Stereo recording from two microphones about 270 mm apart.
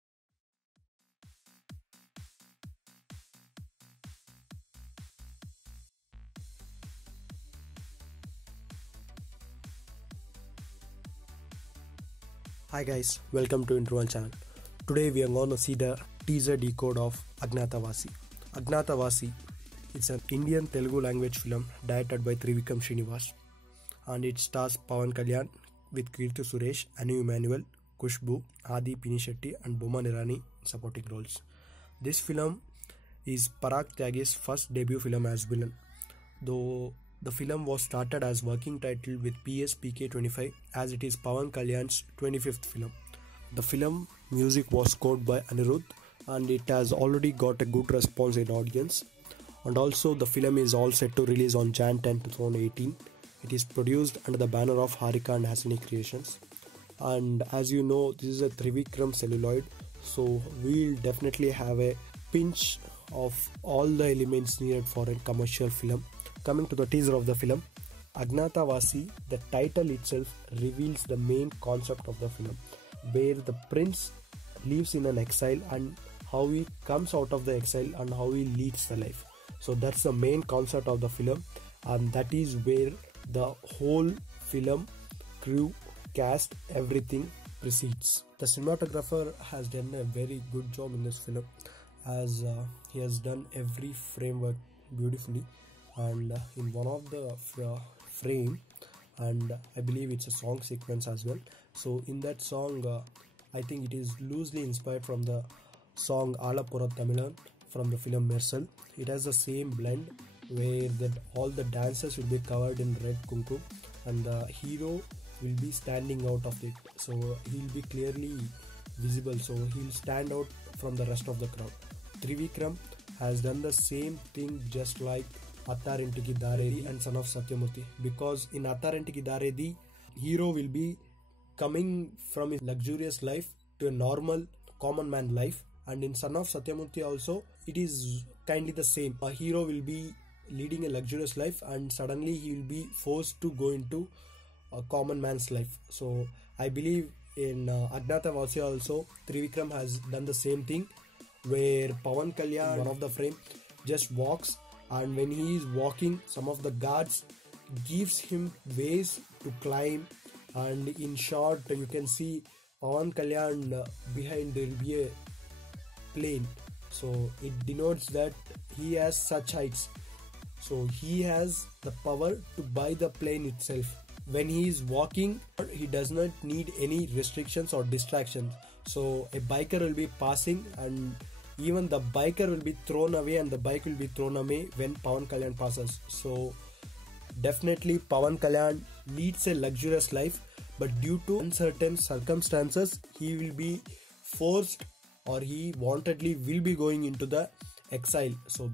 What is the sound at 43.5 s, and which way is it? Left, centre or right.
Speech, right.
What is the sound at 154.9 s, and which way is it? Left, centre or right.
Speech, right.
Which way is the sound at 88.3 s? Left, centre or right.
Centre.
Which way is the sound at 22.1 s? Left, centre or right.
Centre.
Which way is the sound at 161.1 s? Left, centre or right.
Right.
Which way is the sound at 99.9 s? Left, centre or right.
Right.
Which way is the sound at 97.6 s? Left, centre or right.
Right.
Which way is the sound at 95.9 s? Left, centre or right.
Centre.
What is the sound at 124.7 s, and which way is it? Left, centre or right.
Speech, right.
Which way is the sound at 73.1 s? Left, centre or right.
Right.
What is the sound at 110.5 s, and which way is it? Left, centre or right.
Speech, centre.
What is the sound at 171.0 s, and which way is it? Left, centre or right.
Speech, right.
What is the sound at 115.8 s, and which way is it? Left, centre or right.
Speech, right.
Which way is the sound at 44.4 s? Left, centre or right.
Right.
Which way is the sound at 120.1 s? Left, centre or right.
Right.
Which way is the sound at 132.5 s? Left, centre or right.
Right.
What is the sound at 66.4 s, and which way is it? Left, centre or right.
Speech, centre.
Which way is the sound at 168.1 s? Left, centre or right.
Right.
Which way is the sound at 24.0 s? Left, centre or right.
Centre.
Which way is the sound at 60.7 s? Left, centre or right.
Right.